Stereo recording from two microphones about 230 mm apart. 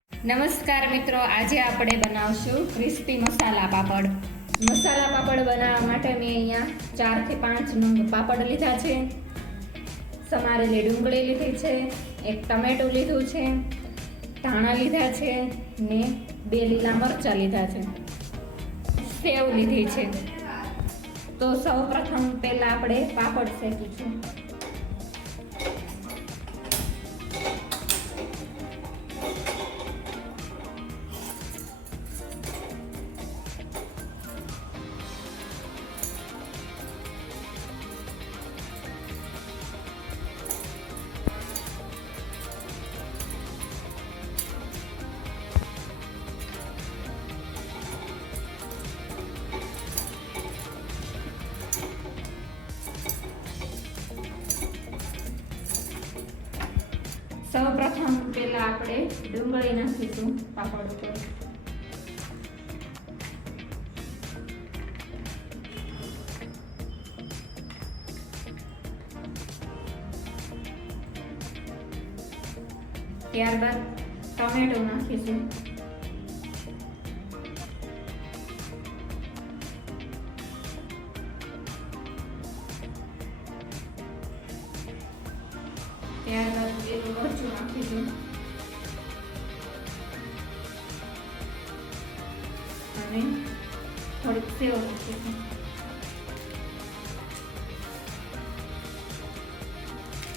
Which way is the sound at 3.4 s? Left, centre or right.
Right.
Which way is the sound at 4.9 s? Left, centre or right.
Right.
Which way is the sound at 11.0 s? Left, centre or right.
Right.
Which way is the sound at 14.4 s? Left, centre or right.
Right.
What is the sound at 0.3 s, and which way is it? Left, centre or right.
Speech, right.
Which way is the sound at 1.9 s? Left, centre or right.
Centre.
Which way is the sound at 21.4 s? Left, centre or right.
Right.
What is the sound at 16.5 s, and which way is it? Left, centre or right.
A woman's voice, right.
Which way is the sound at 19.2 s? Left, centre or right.
Right.